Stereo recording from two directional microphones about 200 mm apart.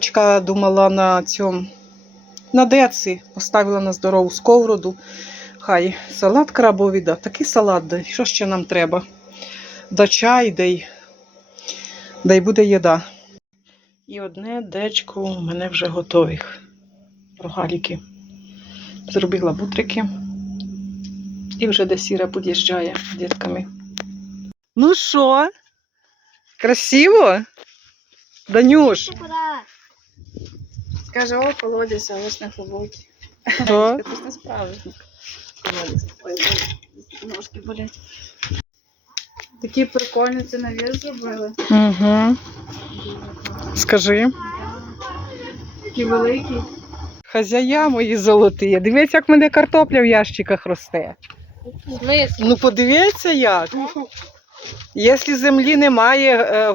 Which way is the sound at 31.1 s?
65° left (ahead or behind).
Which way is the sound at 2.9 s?
10° right (ahead or behind).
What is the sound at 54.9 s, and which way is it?
Speech, 15° left (ahead or behind).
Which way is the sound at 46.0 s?
5° left (ahead or behind).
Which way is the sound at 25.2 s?
15° right (ahead or behind).